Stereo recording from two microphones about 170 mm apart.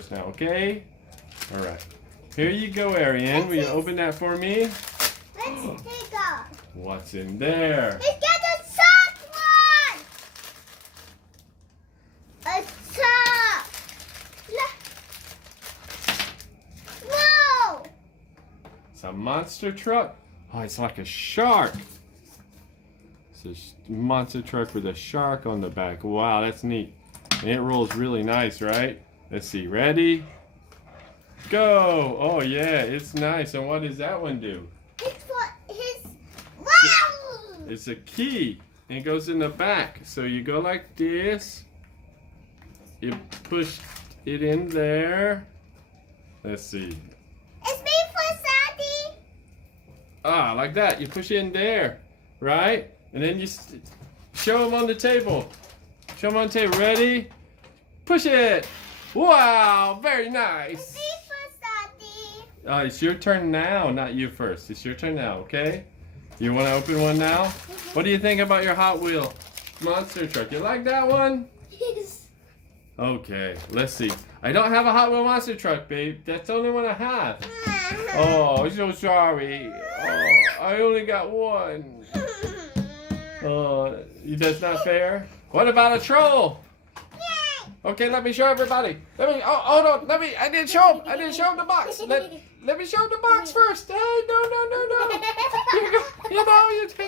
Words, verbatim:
now, okay? All right. Here you go, Arian. Will you open that for me? Let's take off. What's in there? Let's get a soft one. A soft. Whoa. It's a monster truck. Oh, it's like a shark. It's a monster truck with a shark on the back. Wow, that's neat. And it rolls really nice, right? Let's see. Ready? Go! Oh yeah, it's nice. And what does that one do? It's for his... Wow! It's a key. And it goes in the back. So you go like this. You push it in there. Let's see. It's me for Sandy. Ah, like that. You push it in there. Right? And then you show them on the table. Show them on the table. Ready? Push it. Wow, very nice. It's me first, Daddy. Uh, it's your turn now, not you first. It's your turn now, okay? You want to open one now? Mm-hmm. What do you think about your Hot Wheel monster truck? You like that one? Yes. Okay, let's see. I don't have a Hot Wheel monster truck, babe. That's the only one I have. Oh, I'm so sorry. Oh, I only got one. Oh, that's not fair. What about a troll? Okay, let me show everybody. Let me. Oh, hold on. Let me. I didn't show him. I didn't show him the box. Let, let me show him the box first. Hey, no, no, no, no. You, you know, you take.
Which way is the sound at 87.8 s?
55° left (ahead or behind).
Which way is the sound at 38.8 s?
70° left (ahead or behind).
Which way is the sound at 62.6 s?
60° left (ahead or behind).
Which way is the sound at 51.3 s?
55° left (ahead or behind).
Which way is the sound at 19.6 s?
50° left (ahead or behind).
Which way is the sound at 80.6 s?
60° left (ahead or behind).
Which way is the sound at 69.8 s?
90° left.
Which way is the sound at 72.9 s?
65° left (ahead or behind).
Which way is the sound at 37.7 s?
60° left (ahead or behind).